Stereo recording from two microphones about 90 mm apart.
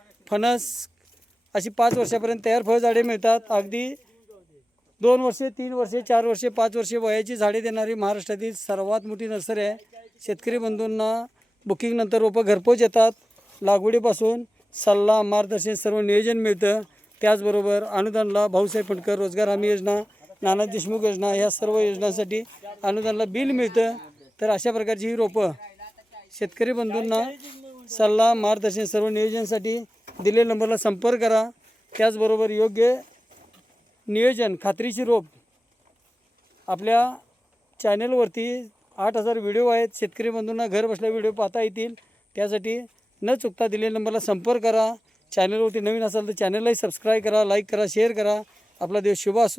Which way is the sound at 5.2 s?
30° left (ahead or behind).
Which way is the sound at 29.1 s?
35° left (ahead or behind).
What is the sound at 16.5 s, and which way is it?
Speech, 20° left (ahead or behind).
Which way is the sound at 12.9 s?
20° left (ahead or behind).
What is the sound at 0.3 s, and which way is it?
Speech, 5° right (ahead or behind).